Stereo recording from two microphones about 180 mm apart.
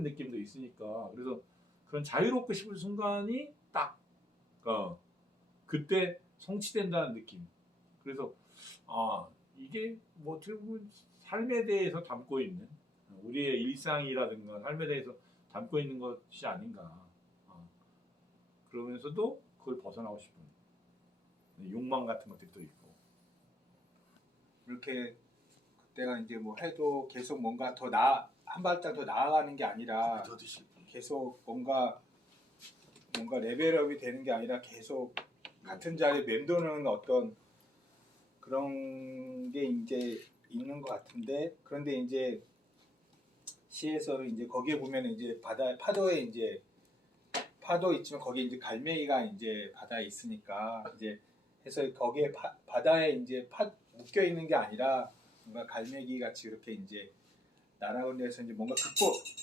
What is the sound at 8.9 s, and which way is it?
A man's voice, 20° right (ahead or behind).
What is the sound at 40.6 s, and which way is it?
A man's voice, 5° right (ahead or behind).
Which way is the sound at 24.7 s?
15° right (ahead or behind).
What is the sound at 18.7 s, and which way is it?
A man's voice, 15° right (ahead or behind).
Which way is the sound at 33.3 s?
15° right (ahead or behind).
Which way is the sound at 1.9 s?
20° right (ahead or behind).